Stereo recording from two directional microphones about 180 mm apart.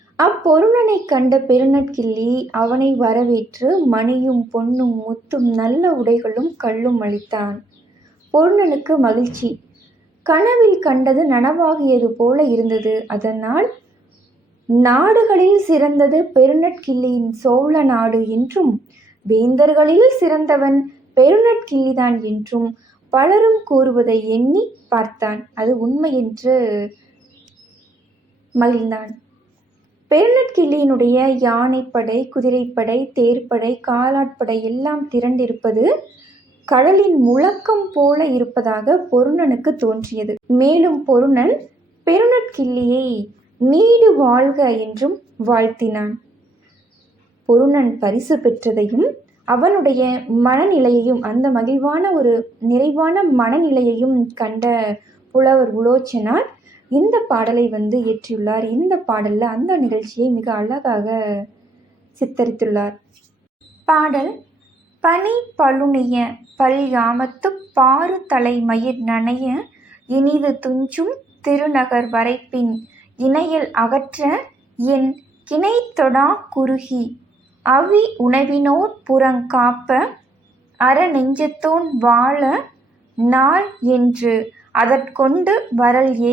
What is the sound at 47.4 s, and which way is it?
A woman's voice, 20° right (ahead or behind).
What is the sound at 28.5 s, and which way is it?
A woman's voice, 15° right (ahead or behind).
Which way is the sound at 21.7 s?
20° right (ahead or behind).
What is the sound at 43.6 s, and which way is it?
A woman's voice, 20° right (ahead or behind).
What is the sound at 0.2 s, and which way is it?
A woman's voice, 20° right (ahead or behind).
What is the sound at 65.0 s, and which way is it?
A woman's voice, 10° right (ahead or behind).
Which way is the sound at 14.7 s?
15° right (ahead or behind).